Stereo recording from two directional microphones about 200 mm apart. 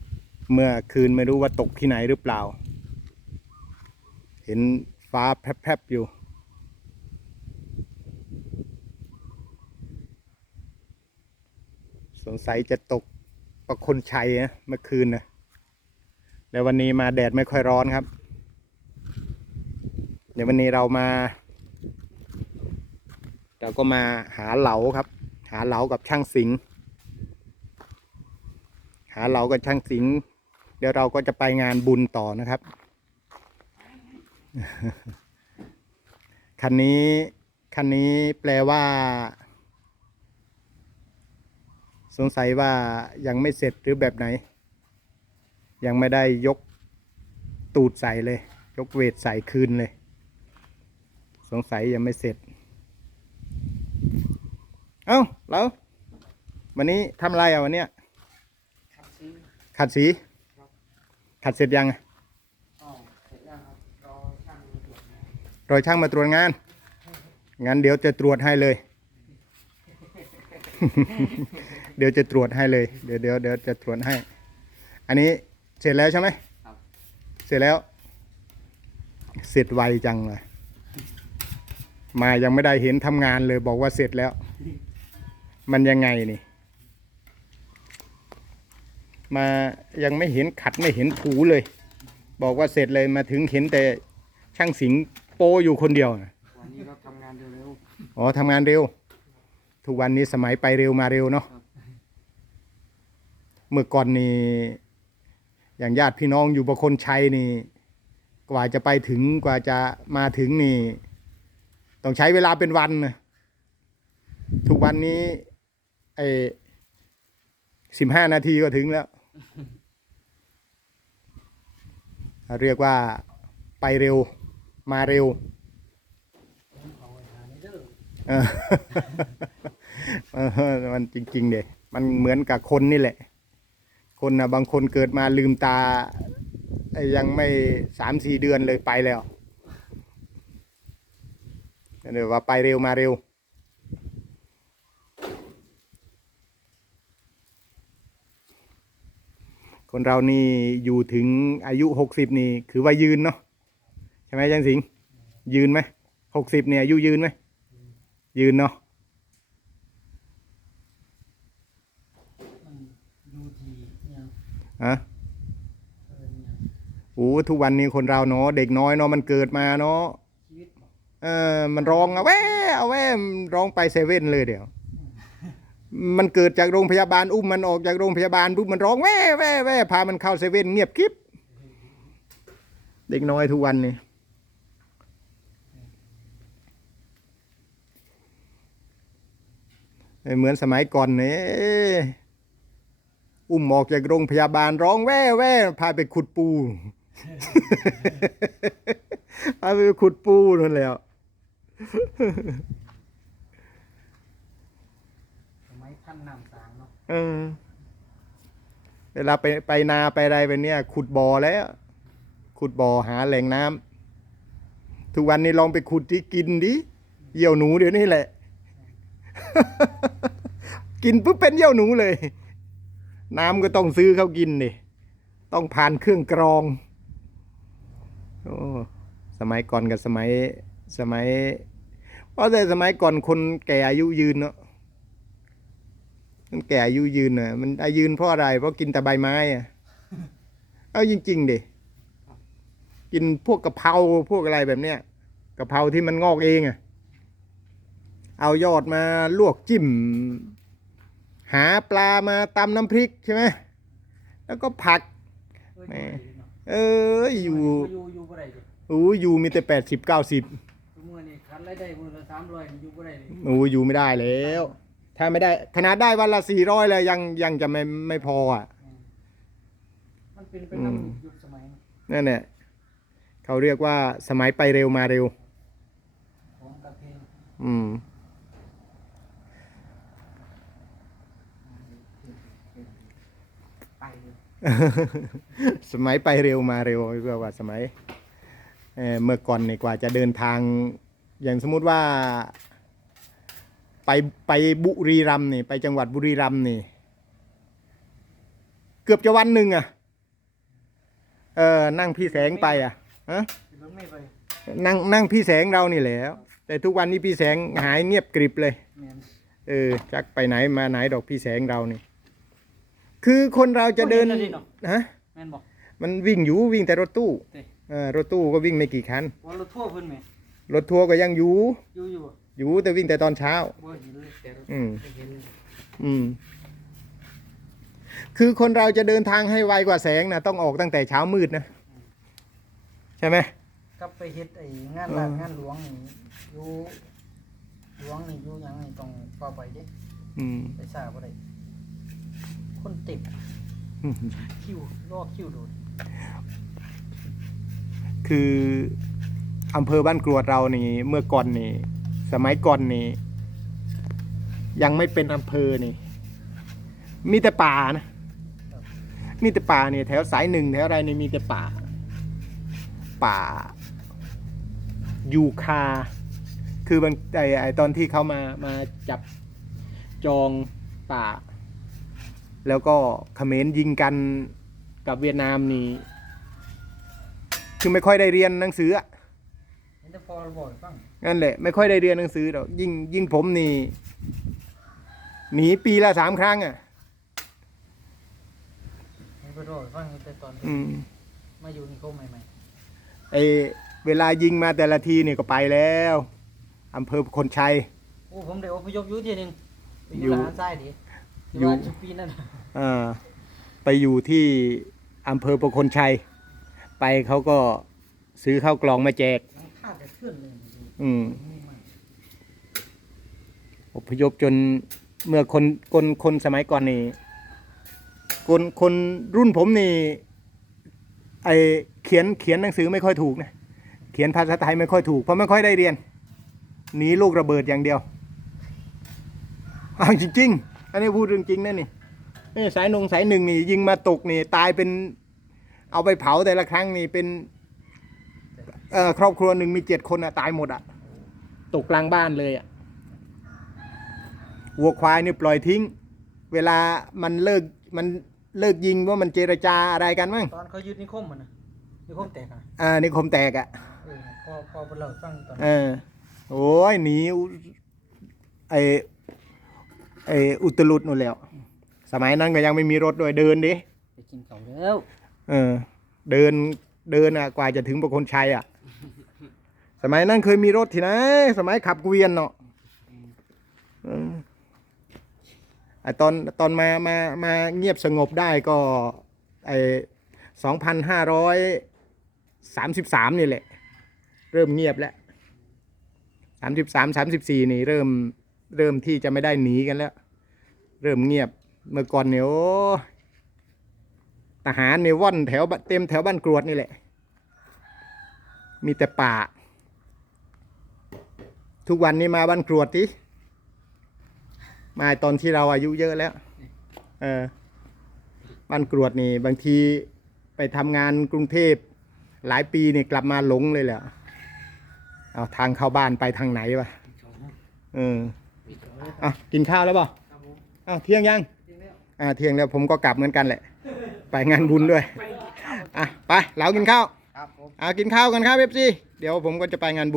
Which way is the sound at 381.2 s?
15° left (ahead or behind).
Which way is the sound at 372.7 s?
15° left (ahead or behind).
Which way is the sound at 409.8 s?
50° right (ahead or behind).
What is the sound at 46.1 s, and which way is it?
Speech, 15° left (ahead or behind).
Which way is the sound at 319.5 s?
Centre (ahead or behind).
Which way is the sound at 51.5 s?
10° left (ahead or behind).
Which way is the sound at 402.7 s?
10° left (ahead or behind).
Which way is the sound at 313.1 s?
15° left (ahead or behind).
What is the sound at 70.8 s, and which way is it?
A man's voice, 15° left (ahead or behind).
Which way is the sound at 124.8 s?
15° left (ahead or behind).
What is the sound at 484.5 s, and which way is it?
Speech, 20° left (ahead or behind).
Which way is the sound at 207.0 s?
15° left (ahead or behind).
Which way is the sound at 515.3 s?
10° left (ahead or behind).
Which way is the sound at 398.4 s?
Centre (ahead or behind).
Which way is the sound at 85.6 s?
10° left (ahead or behind).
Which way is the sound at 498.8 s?
10° left (ahead or behind).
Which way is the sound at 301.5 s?
15° left (ahead or behind).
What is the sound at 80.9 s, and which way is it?
Typewriter, 35° right (ahead or behind).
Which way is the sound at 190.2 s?
15° left (ahead or behind).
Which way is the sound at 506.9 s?
25° left (ahead or behind).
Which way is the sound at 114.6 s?
15° left (ahead or behind).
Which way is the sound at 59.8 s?
15° left (ahead or behind).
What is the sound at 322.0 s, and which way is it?
Speech, centre (ahead or behind).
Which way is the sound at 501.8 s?
15° left (ahead or behind).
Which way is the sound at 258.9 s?
15° left (ahead or behind).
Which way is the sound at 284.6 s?
15° left (ahead or behind).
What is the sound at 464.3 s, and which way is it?
Speech, 25° right (ahead or behind).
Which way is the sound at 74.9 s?
15° left (ahead or behind).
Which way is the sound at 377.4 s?
Centre (ahead or behind).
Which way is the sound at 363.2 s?
15° left (ahead or behind).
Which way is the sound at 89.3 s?
5° right (ahead or behind).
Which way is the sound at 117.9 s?
15° left (ahead or behind).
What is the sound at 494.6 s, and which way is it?
Speech, 15° left (ahead or behind).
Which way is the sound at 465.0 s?
15° left (ahead or behind).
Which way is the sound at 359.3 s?
10° left (ahead or behind).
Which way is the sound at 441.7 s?
25° left (ahead or behind).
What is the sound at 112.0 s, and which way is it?
Speech, 20° left (ahead or behind).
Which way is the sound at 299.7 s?
15° left (ahead or behind).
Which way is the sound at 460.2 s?
15° left (ahead or behind).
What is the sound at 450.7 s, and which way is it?
Speech, centre (ahead or behind).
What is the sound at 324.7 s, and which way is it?
A man's voice, 15° left (ahead or behind).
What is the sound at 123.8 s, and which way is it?
Speech, 20° left (ahead or behind).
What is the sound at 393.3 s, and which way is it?
A man's voice, 20° left (ahead or behind).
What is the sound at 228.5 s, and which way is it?
A man's voice, 10° left (ahead or behind).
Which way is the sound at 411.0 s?
Centre (ahead or behind).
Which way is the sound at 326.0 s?
25° left (ahead or behind).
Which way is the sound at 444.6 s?
15° left (ahead or behind).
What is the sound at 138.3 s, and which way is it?
Speech, 15° left (ahead or behind).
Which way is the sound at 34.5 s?
15° left (ahead or behind).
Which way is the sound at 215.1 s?
15° left (ahead or behind).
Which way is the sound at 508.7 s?
15° left (ahead or behind).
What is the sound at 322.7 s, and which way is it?
A man's voice, 15° left (ahead or behind).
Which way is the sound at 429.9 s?
15° left (ahead or behind).